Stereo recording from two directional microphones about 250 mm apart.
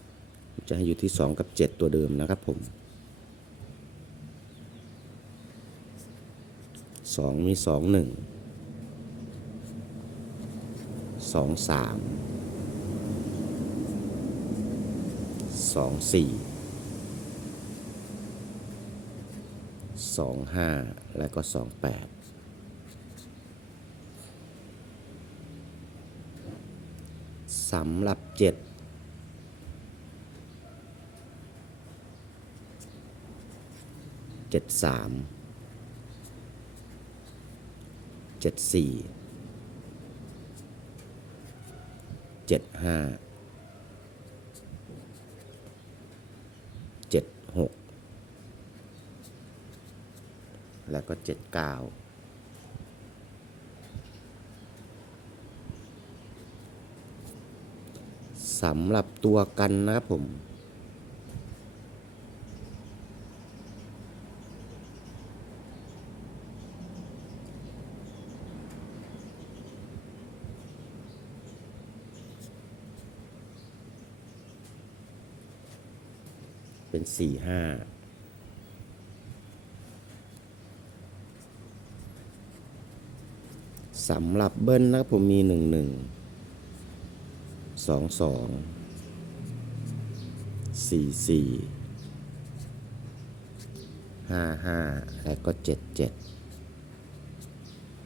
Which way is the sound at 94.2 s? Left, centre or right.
Centre.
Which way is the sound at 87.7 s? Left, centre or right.
Right.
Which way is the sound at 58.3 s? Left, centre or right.
Right.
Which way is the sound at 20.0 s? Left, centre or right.
Right.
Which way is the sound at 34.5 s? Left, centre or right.
Right.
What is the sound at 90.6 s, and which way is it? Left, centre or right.
Speech, right.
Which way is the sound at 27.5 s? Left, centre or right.
Right.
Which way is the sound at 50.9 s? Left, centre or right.
Centre.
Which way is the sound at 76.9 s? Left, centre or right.
Right.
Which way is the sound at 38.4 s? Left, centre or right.
Right.